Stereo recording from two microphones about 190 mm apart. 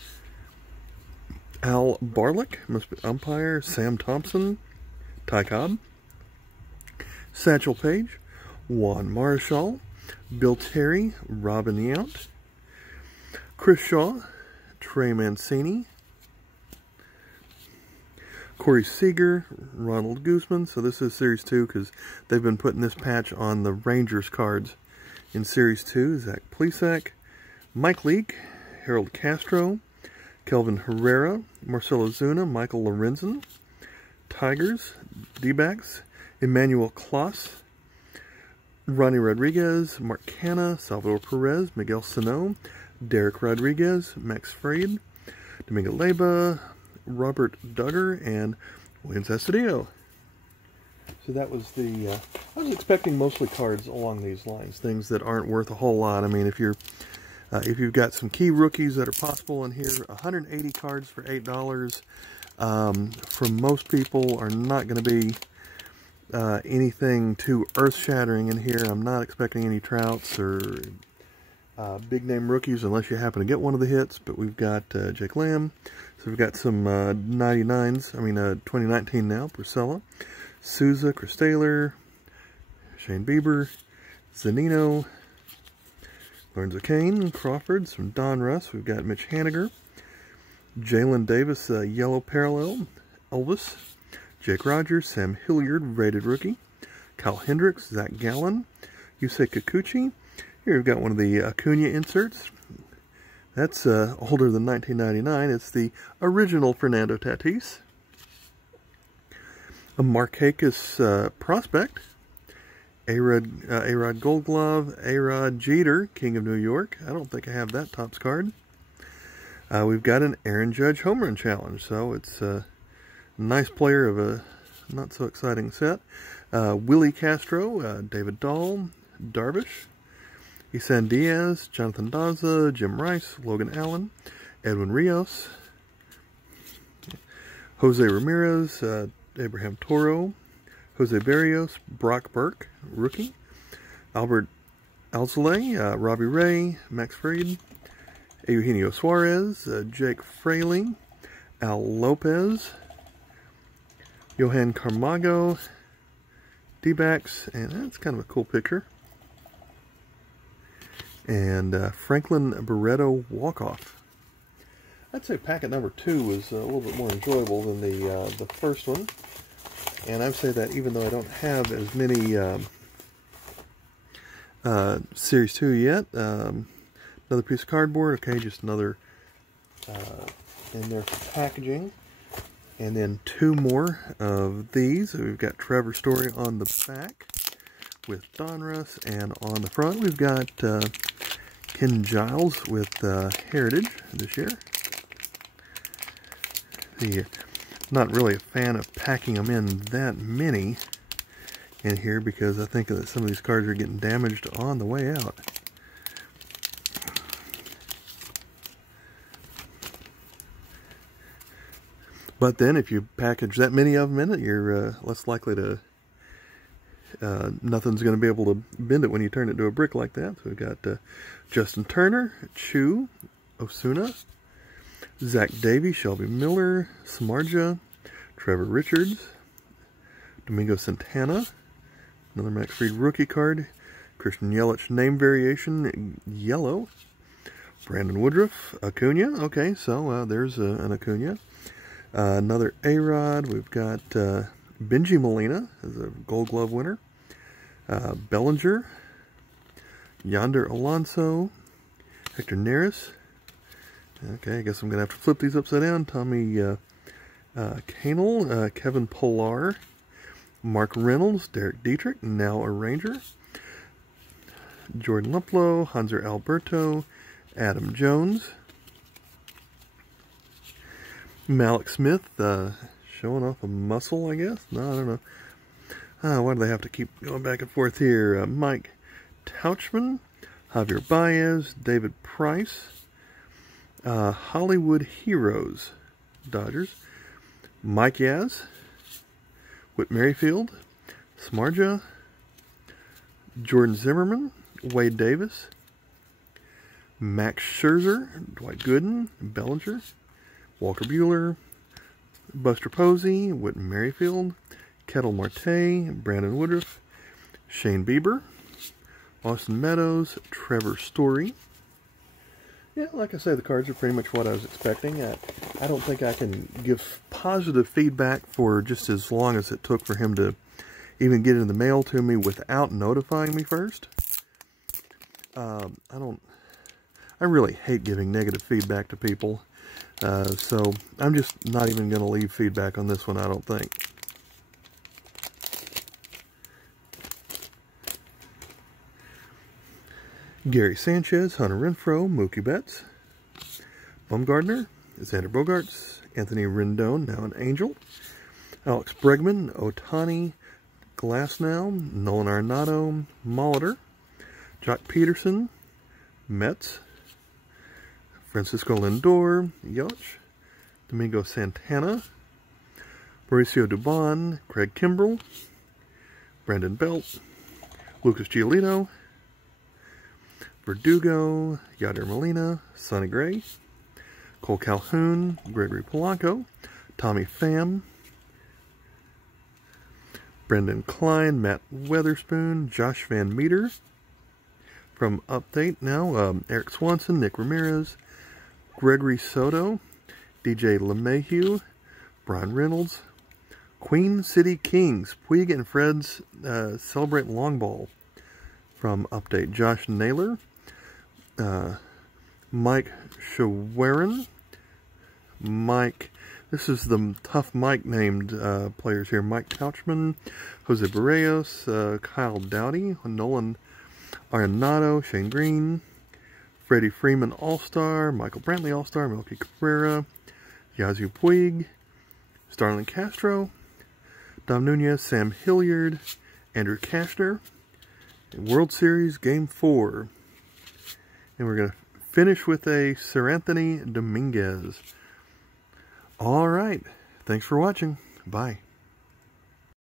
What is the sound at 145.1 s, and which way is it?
Speech, 10° right (ahead or behind).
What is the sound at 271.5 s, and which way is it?
Speech, 10° right (ahead or behind).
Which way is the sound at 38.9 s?
10° right (ahead or behind).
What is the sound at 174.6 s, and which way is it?
Speech, 15° right (ahead or behind).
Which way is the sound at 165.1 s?
25° left (ahead or behind).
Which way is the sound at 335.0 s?
20° right (ahead or behind).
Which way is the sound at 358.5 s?
10° right (ahead or behind).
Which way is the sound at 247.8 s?
10° right (ahead or behind).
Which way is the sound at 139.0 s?
10° right (ahead or behind).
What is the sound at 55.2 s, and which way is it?
Speech, 5° left (ahead or behind).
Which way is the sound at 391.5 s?
Centre (ahead or behind).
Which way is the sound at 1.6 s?
10° right (ahead or behind).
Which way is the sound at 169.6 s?
35° left (ahead or behind).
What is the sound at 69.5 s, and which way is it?
Speech, 20° right (ahead or behind).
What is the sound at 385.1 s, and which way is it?
Speech, 10° right (ahead or behind).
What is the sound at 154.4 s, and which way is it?
Speech, 5° right (ahead or behind).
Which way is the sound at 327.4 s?
20° right (ahead or behind).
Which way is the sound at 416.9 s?
10° right (ahead or behind).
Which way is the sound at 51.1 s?
35° left (ahead or behind).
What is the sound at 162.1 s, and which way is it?
Speech, 10° right (ahead or behind).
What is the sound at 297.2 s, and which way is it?
Speech, 10° right (ahead or behind).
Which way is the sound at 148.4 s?
10° right (ahead or behind).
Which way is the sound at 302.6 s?
10° right (ahead or behind).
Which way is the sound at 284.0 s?
10° right (ahead or behind).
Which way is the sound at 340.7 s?
20° right (ahead or behind).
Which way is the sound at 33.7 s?
10° right (ahead or behind).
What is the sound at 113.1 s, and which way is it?
Speech, 10° right (ahead or behind).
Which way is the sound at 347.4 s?
15° right (ahead or behind).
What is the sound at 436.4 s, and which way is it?
Speech, 10° right (ahead or behind).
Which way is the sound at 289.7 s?
10° right (ahead or behind).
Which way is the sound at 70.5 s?
Centre (ahead or behind).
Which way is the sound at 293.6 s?
5° right (ahead or behind).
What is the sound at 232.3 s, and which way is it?
Speech, 10° right (ahead or behind).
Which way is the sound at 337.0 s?
30° left (ahead or behind).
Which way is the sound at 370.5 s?
10° right (ahead or behind).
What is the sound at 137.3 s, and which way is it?
Speech, 10° right (ahead or behind).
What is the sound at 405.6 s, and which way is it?
Speech, 5° right (ahead or behind).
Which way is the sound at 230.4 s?
10° right (ahead or behind).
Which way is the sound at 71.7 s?
25° left (ahead or behind).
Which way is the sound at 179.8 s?
30° left (ahead or behind).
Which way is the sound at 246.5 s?
10° right (ahead or behind).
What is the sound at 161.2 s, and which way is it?
Speech, 10° right (ahead or behind).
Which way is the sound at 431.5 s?
10° right (ahead or behind).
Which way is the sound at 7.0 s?
10° right (ahead or behind).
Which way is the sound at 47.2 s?
10° right (ahead or behind).